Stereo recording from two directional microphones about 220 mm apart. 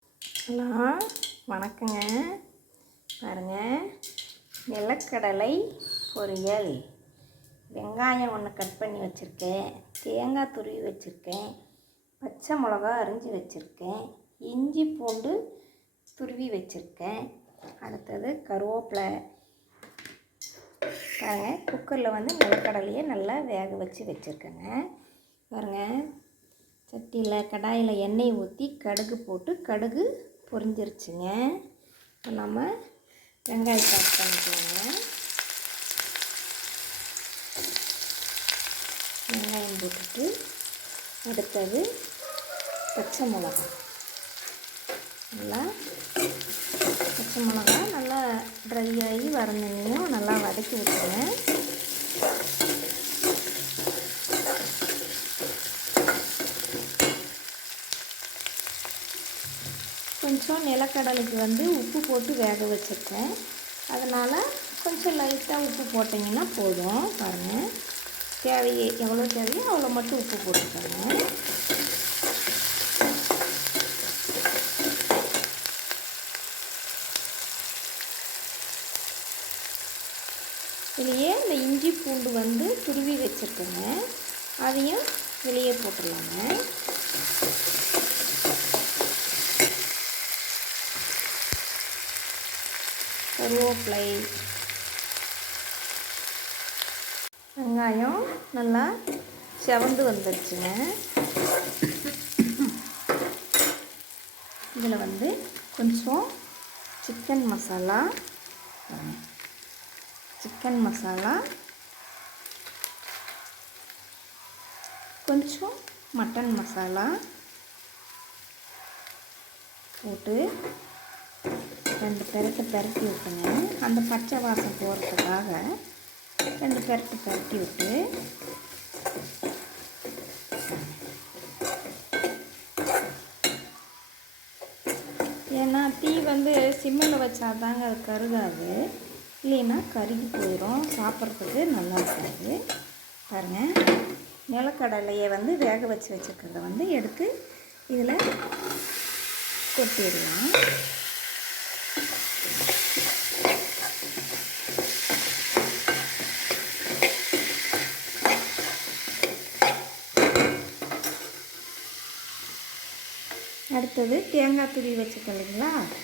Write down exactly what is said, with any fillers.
Hello வணக்கங்க. பாருங்கள், நிலக்கடலை பொரியல். வெங்காயம் ஒன்று கட் பண்ணி வச்சுருக்கேன், தேங்காய் துருவி வச்சுருக்கேன், பச்சை மிளகா அரிஞ்சு வச்சுருக்கேன், இஞ்சி பூண்டு துருவி வச்சுருக்கேன். அடுத்தது கருவேப்பிலை. பாருங்கள், குக்கரில் வந்து நிலக்கடலையை நல்லா வேக வச்சு வச்சுருக்கேங்க. பாருங்கள், சட்டியில் கடாயில் எண்ணெய் ஊற்றி கடுகு போட்டு கடுகு பொரிஞ்சிருச்சுங்க. இப்போ நம்ம வெங்காயத்தை ஆட் பண்ணிக்கோங்க. வெங்காயம் போட்டுட்டு அடுத்தது பச்சை மிளகா. நல்லா பச்சை மிளகா நல்லா ட்ரை ஆகி வரணும், நல்லா வதக்கி விட்டுருங்க. கொஞ்சம் நிலக்கடலைக்கு வந்து உப்பு போட்டு வேக வச்சுருக்கேன், அதனால் கொஞ்சம் லைட்டாக உப்பு போட்டிங்கன்னா போதும். பாருங்கள், தேவையே எவ்வளோ தேவையோ அவ்வளோ மட்டும் உப்பு போட்டுக்கோங்க. இதுலேயே இந்த இஞ்சி பூண்டு வந்து துருவி வச்சுருக்கேங்க, அதையும் வெளியே போட்டுடலாங்க. கருவேப்பிலை, வெங்காயம் நல்லா செவந்து வந்துடுச்சுங்க. இதில் வந்து கொஞ்சம் சிக்கன் மசாலா சிக்கன் மசாலா கொஞ்சம் மட்டன் மசாலா போட்டு ரெண்டு பெரட்டு பெரட்டி விட்டுங்க. அந்த பச்சை வாசம் போகிறதுக்காக ரெண்டு பெரட்டு பெரட்டி விட்டு ஏன்னா தீ வந்து சிம்மில் வச்சாதாங்க அது கருகாது, இல்லைன்னா கருகி போயிடும், சாப்பிட்றதுக்கு நல்லா இருக்காது. பாருங்கள், நிலக்கடலையை வந்து வேக வச்சு வச்சுருக்கிறத வந்து எடுத்து இதில் கொட்டிடலாம். அடுத்தது தேங்காய் துருவி வச்சுக்கலைங்களா,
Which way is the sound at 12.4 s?
10° right (ahead or behind).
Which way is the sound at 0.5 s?
5° right (ahead or behind).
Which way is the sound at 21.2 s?
10° right (ahead or behind).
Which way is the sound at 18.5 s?
15° right (ahead or behind).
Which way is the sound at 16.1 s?
10° right (ahead or behind).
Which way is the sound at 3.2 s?
15° right (ahead or behind).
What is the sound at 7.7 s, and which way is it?
A woman's voice, 10° right (ahead or behind).